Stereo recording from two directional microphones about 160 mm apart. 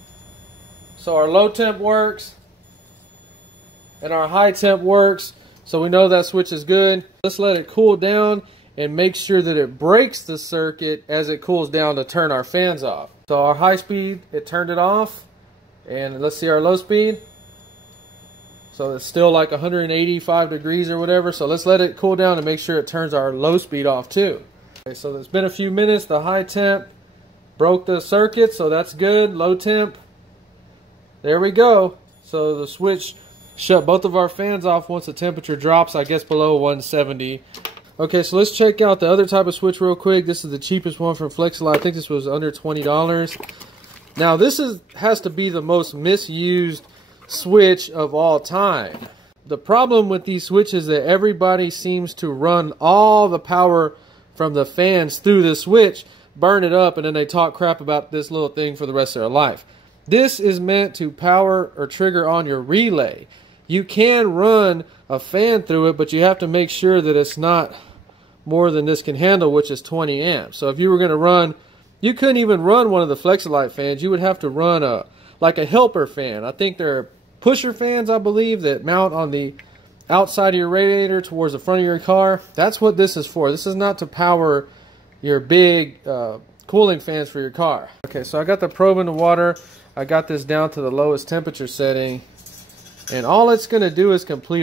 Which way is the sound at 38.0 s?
35° right (ahead or behind).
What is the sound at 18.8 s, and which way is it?
Speech, 30° right (ahead or behind).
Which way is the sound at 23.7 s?
20° right (ahead or behind).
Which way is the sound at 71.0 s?
30° right (ahead or behind).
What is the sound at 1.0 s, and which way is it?
Speech, 30° right (ahead or behind).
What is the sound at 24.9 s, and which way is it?
Speech, 35° right (ahead or behind).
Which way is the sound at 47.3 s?
25° right (ahead or behind).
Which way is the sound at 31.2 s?
35° right (ahead or behind).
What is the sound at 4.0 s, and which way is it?
Speech, 30° right (ahead or behind).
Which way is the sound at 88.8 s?
Centre (ahead or behind).